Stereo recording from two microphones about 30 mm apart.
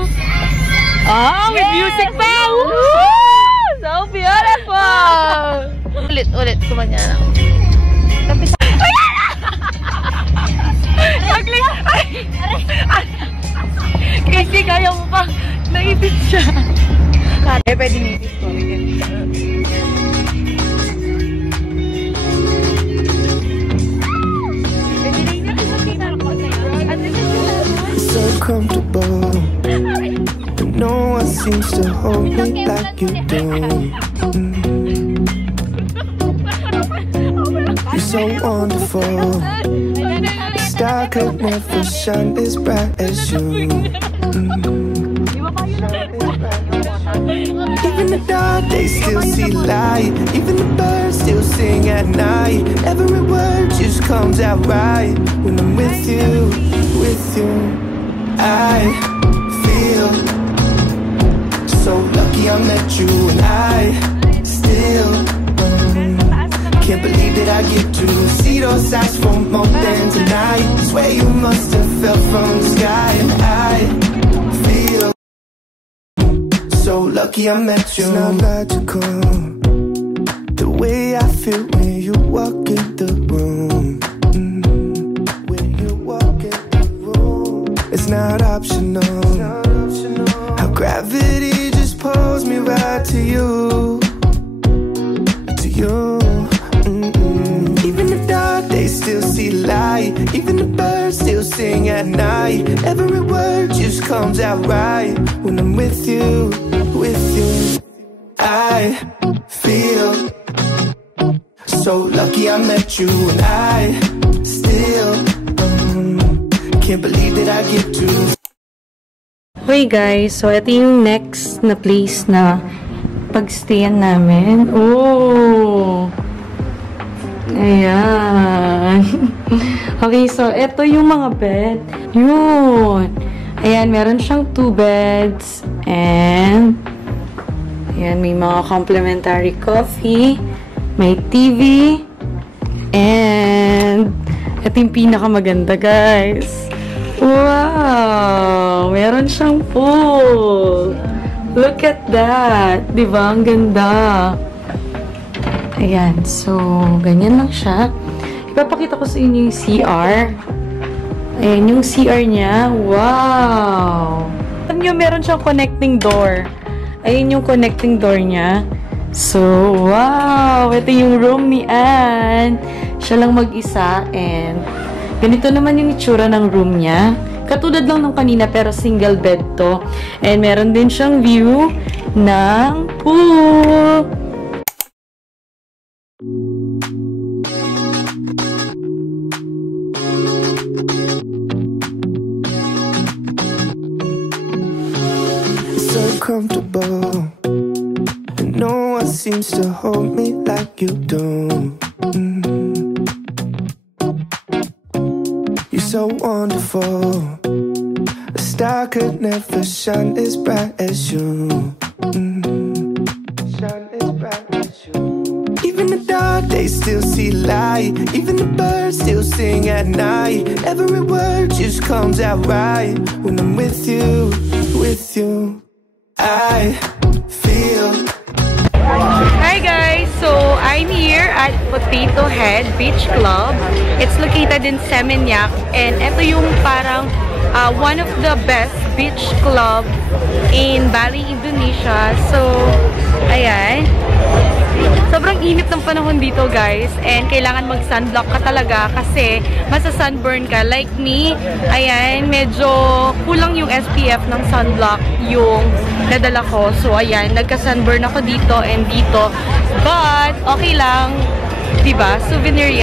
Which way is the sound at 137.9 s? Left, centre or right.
Centre.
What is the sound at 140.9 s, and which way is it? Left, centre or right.
Music, centre.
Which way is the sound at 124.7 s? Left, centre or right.
Centre.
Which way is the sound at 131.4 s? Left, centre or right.
Centre.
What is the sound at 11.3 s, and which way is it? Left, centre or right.
Hubbub, centre.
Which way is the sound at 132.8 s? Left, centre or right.
Centre.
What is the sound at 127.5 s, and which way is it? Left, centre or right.
Speech, centre.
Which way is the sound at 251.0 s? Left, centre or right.
Centre.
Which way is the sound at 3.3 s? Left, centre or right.
Centre.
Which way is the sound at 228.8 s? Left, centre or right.
Centre.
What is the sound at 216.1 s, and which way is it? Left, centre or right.
Music, centre.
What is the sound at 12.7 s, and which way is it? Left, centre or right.
Vehicle, centre.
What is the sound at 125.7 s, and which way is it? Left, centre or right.
Speech, centre.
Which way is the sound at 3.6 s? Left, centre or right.
Centre.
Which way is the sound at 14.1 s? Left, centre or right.
Centre.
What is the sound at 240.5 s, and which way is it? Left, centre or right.
Speech, centre.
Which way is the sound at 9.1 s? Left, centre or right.
Centre.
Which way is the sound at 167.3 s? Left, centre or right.
Centre.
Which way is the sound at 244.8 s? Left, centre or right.
Centre.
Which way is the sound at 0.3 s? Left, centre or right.
Right.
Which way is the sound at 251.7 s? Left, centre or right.
Centre.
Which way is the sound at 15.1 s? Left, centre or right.
Left.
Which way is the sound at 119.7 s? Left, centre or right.
Centre.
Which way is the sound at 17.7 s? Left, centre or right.
Left.